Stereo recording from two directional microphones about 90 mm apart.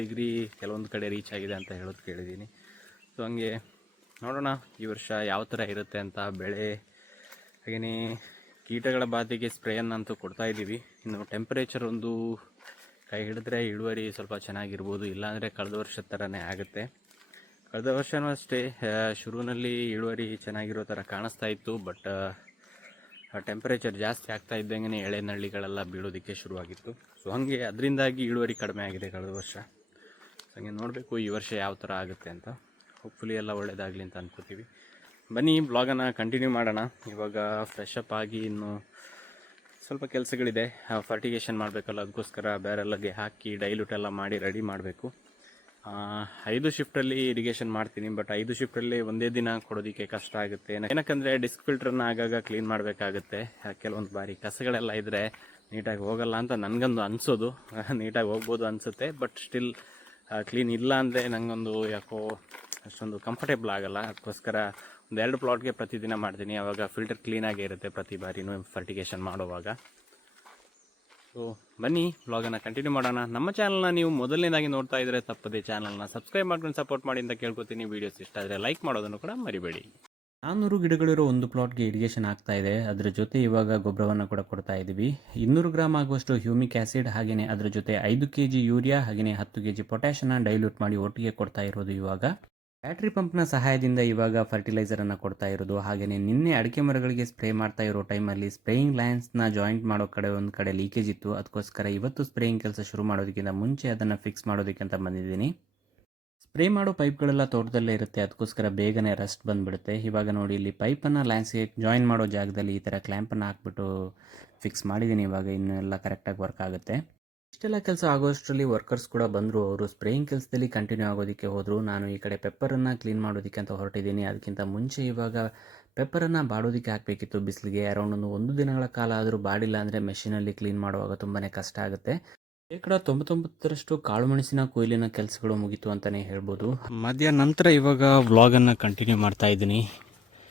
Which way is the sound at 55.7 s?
30° left (ahead or behind).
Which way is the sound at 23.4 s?
25° left (ahead or behind).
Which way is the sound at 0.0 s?
15° left (ahead or behind).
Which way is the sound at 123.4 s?
45° right (ahead or behind).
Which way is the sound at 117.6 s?
50° right (ahead or behind).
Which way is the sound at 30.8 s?
10° left (ahead or behind).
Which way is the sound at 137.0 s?
35° left (ahead or behind).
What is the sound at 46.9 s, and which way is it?
Speech, 15° left (ahead or behind).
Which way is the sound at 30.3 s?
15° left (ahead or behind).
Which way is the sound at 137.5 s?
60° left (ahead or behind).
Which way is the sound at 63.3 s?
10° left (ahead or behind).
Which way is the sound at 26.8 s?
25° left (ahead or behind).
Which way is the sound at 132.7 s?
90° right.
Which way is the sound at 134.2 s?
65° right (ahead or behind).